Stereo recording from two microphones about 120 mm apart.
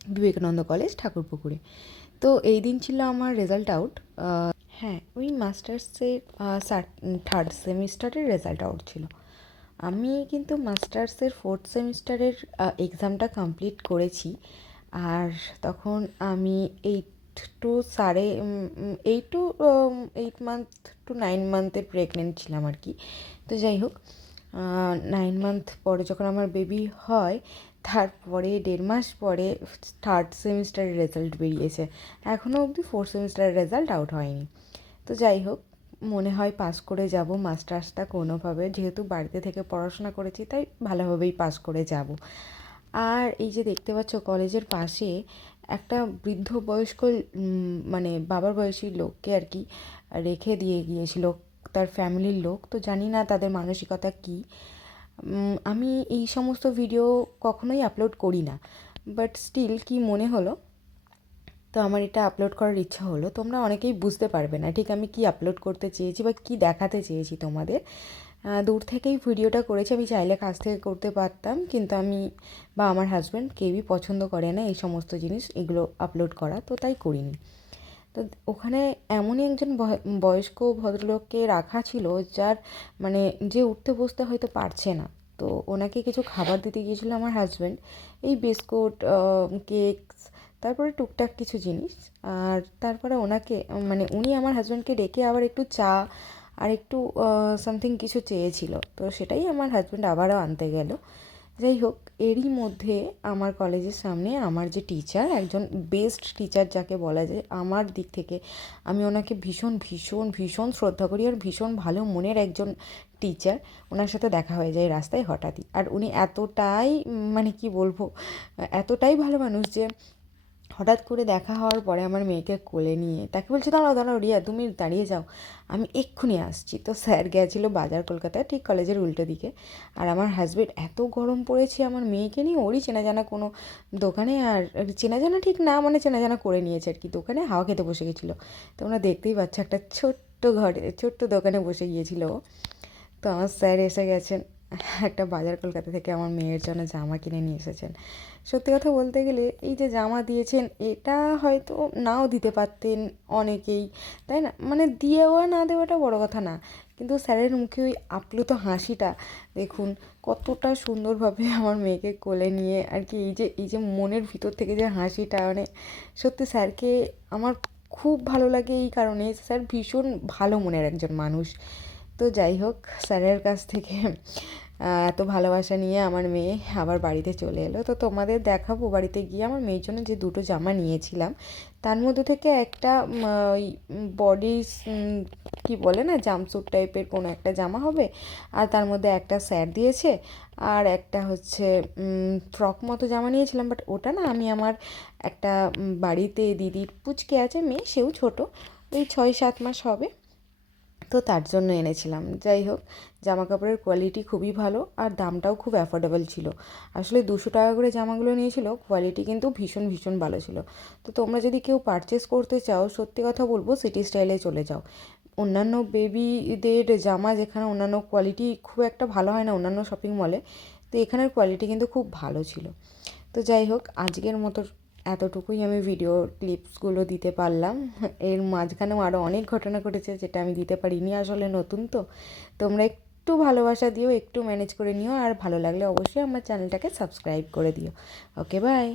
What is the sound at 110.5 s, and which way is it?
Speech, 20° left (ahead or behind).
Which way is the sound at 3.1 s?
35° left (ahead or behind).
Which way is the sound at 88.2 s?
20° left (ahead or behind).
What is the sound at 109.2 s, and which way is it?
Speech, 55° left (ahead or behind).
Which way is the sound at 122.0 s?
30° left (ahead or behind).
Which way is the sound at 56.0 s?
15° right (ahead or behind).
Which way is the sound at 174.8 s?
30° left (ahead or behind).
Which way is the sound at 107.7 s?
55° left (ahead or behind).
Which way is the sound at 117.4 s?
55° left (ahead or behind).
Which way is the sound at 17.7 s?
20° left (ahead or behind).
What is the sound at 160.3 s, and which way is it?
Speech, 15° left (ahead or behind).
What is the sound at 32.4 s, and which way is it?
A woman's voice, 5° left (ahead or behind).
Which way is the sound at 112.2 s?
55° left (ahead or behind).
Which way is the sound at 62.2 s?
20° left (ahead or behind).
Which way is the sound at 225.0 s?
20° left (ahead or behind).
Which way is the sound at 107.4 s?
30° left (ahead or behind).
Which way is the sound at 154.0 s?
20° left (ahead or behind).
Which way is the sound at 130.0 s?
45° left (ahead or behind).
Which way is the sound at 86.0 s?
20° left (ahead or behind).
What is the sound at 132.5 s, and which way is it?
Speech, 15° left (ahead or behind).